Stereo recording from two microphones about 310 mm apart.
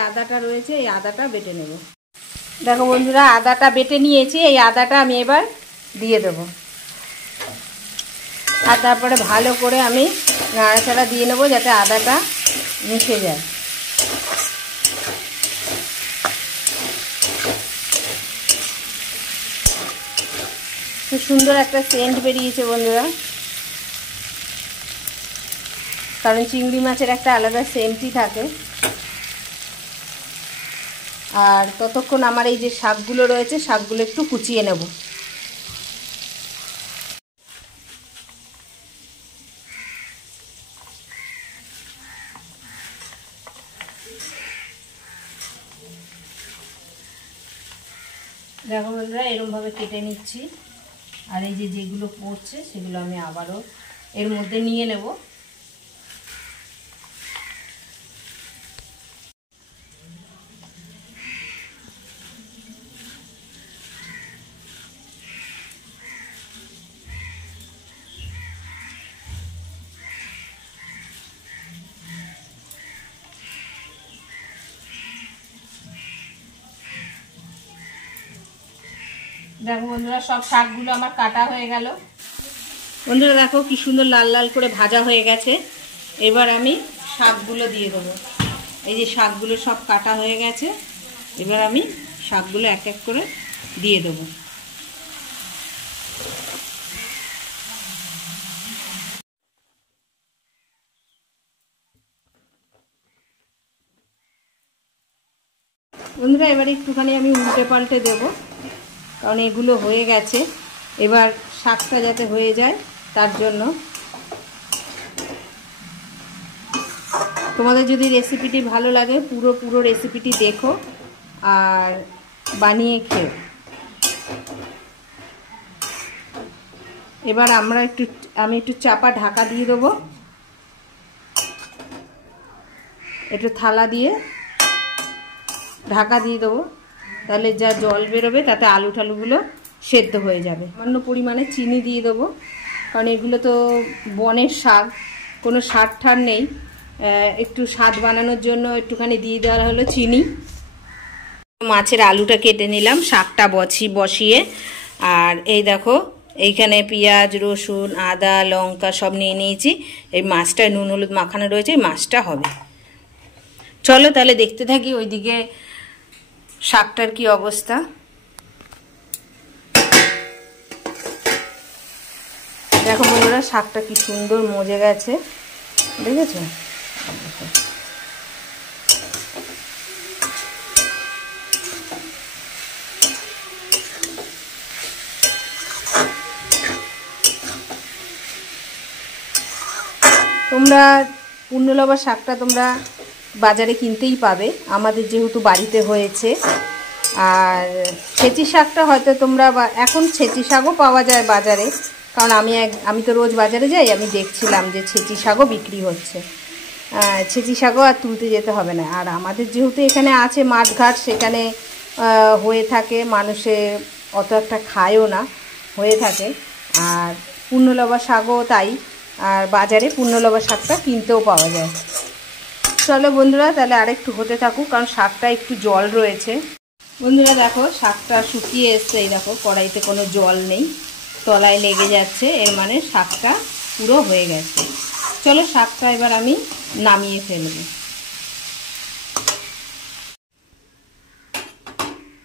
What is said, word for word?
আদাটা রয়েছে, এই আদাটা বেটে নেব। দেখো বন্ধুরা, আদাটা বেটে নিয়েছি, এই আদাটা আমি এবার দিয়ে দেব। আর তারপরে ভালো করে আমি নাড়াচাড়া দিয়ে নেব যাতে আদাটা মিশে যায়। খুব সুন্দর একটা সেন্ট বেরিয়েছে বন্ধুরা, কারণ চিংড়ি মাছের একটা আলাদা সেন্টই থাকে। আর ততক্ষণ আমার এই যে শাকগুলো রয়েছে, শাকগুলো একটু কুচিয়ে নেব। দেখো বন্ধুরা, এরকমভাবে কেটে নিচ্ছি। আর এই যে যেগুলো পড়ছে সেগুলো আমি আবারও এর মধ্যে নিয়ে নেব। দেখো বন্ধুরা, সব শাকগুলো আমার কাটা হয়ে গেল। বন্ধুরা দেখো কি সুন্দর লাল লাল করে ভাজা হয়ে গেছে। এবার আমি শাকগুলো দিয়ে দেবো। এই যে শাকগুলো সব কাটা হয়ে গেছে, এবার আমি শাকগুলো এক এক করে দিয়ে দেবো। বন্ধুরা এবার একটুখানি আমি উল্টে পাল্টে দেবো, কারণ এগুলো হয়ে গেছে। এবার শাকটা যাতে হয়ে যায় তার জন্য। তোমাদের যদি রেসিপিটি ভালো লাগে পুরো পুরো রেসিপিটি দেখো আর বানিয়ে খেও। এবার আমরা একটু আমি একটু চাপা ঢাকা দিয়ে দেবো, একটু থালা দিয়ে ঢাকা দিয়ে দেবো, তাহলে যা জল বেরোবে তাতে আলু টালুগুলো সেদ্ধ হয়ে যাবে। সামান্য পরিমাণে চিনি দিয়ে দেবো, কারণ এগুলো তো বনের শাক, কোনো স্বাদ ঠার নেই, একটু স্বাদ বানানোর জন্য একটুখানি দিয়ে দেওয়া হলো চিনি। মাছের আলুটা কেটে নিলাম, শাকটা বসি বসিয়ে আর এই দেখো এইখানে পেঁয়াজ রসুন আদা লঙ্কা সব নিয়ে নিয়েছি। এই মাছটা নুন হলুদ মাখানো রয়েছে, এই মাছটা হবে। চলো তাহলে দেখতে থাকি ওইদিকে শাকটার কি অবস্থা। দেখো বন্ধুরা, শাকটা কি সুন্দর মজে গেছে, দেখেছো? তোমরা পূর্ণলবা শাকটা তোমরা বাজারে কিনতেই পাবে, আমাদের যেহেতু বাড়িতে হয়েছে। আর ছেঁচি শাকটা হয়তো তোমরা, এখন ছেঁচি শাকও পাওয়া যায় বাজারে, কারণ আমি এক আমি তো রোজ বাজারে যাই, আমি দেখছিলাম যে ছেঁচি শাকও বিক্রি হচ্ছে। ছেঁচি শাকও আর তুলতে যেতে হবে না। আর আমাদের যেহেতু এখানে আছে মাঠঘাট, সেখানে হয়ে থাকে, মানুষে অত একটা খায়ও না, হয়ে থাকে। আর পূর্ণলবা শাকও তাই, আর বাজারে পূর্ণলবা শাকটা কিনতেও পাওয়া যায়। চলো বন্ধুরা তাহলে আরেকটু হতে থাকুক, কারণ শাকটা একটু জল রয়েছে। বন্ধুরা দেখো শাকটা শুকিয়ে এসছে, এই দেখো কড়াইতে কোনো জল নেই, তলায় লেগে যাচ্ছে, এর মানে শাকটা পুরো হয়ে গেছে। চলো শাকটা এবার আমি নামিয়ে ফেলবো।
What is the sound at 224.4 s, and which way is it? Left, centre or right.
Speech, centre.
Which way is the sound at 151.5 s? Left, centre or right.
Centre.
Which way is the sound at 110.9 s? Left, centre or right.
Centre.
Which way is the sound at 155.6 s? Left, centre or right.
Centre.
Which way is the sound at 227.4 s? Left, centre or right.
Centre.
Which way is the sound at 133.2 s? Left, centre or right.
Centre.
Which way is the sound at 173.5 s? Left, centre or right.
Centre.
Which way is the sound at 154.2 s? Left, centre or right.
Centre.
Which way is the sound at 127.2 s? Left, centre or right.
Centre.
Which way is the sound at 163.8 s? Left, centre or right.
Centre.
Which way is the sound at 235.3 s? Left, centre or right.
Centre.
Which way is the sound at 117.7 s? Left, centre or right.
Centre.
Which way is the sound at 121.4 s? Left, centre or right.
Centre.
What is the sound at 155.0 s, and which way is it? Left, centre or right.
Speech, centre.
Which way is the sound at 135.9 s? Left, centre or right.
Centre.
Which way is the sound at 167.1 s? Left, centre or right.
Centre.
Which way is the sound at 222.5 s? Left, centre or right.
Centre.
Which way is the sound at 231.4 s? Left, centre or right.
Centre.